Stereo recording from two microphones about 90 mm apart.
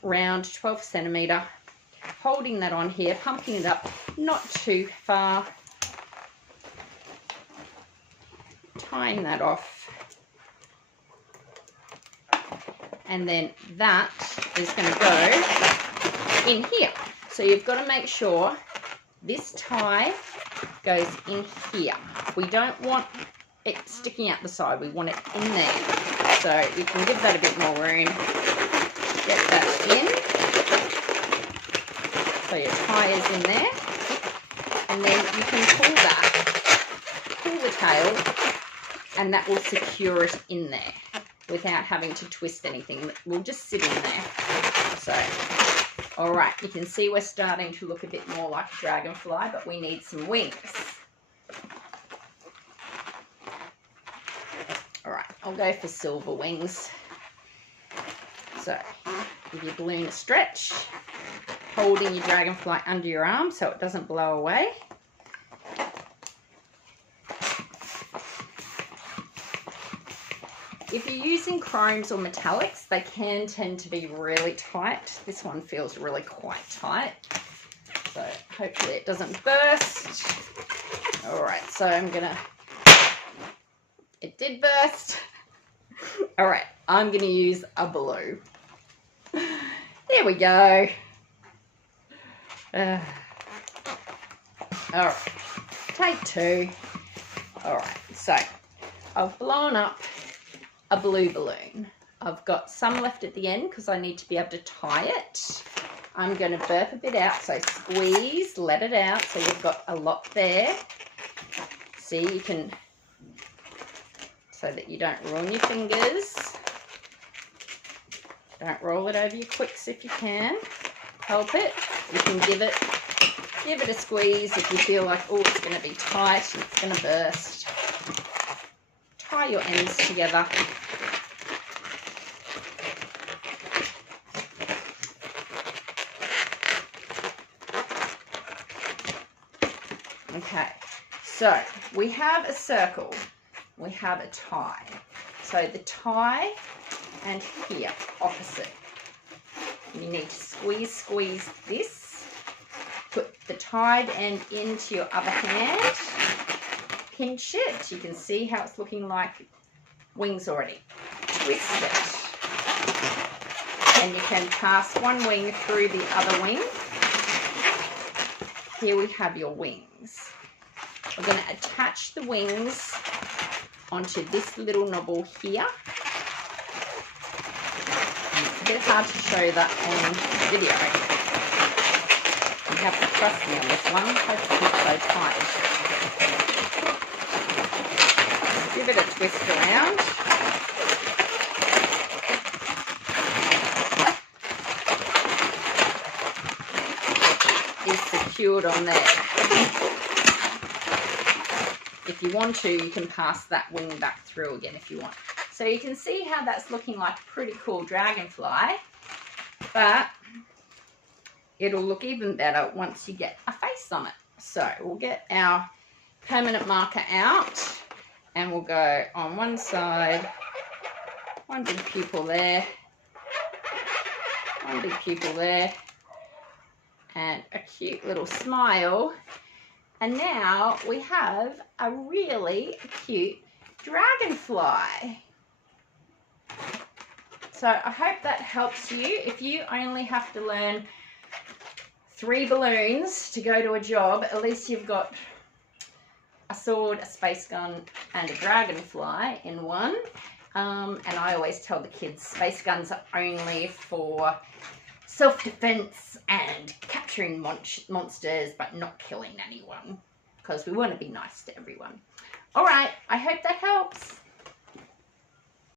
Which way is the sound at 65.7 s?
10° right (ahead or behind).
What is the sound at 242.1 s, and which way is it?
Speech, 35° left (ahead or behind).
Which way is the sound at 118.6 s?
40° left (ahead or behind).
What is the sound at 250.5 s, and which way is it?
Speech, 30° left (ahead or behind).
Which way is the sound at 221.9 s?
35° left (ahead or behind).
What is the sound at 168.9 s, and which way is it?
Speech, 40° left (ahead or behind).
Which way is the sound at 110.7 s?
10° left (ahead or behind).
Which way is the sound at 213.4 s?
35° left (ahead or behind).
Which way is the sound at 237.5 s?
35° left (ahead or behind).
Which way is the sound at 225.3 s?
40° left (ahead or behind).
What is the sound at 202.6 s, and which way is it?
Speech, 35° left (ahead or behind).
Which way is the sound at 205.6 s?
30° left (ahead or behind).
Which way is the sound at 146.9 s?
35° left (ahead or behind).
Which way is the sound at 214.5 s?
35° left (ahead or behind).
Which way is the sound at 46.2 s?
40° left (ahead or behind).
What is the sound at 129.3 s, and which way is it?
Zipper, 45° left (ahead or behind).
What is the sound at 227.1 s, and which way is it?
Speech, 40° left (ahead or behind).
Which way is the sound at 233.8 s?
35° left (ahead or behind).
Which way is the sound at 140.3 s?
40° left (ahead or behind).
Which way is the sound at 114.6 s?
40° left (ahead or behind).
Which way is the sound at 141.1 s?
40° left (ahead or behind).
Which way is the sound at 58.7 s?
35° left (ahead or behind).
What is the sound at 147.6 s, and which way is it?
Speech, 25° left (ahead or behind).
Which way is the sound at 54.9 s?
35° left (ahead or behind).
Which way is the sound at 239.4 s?
30° left (ahead or behind).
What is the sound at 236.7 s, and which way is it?
Bird, 5° left (ahead or behind).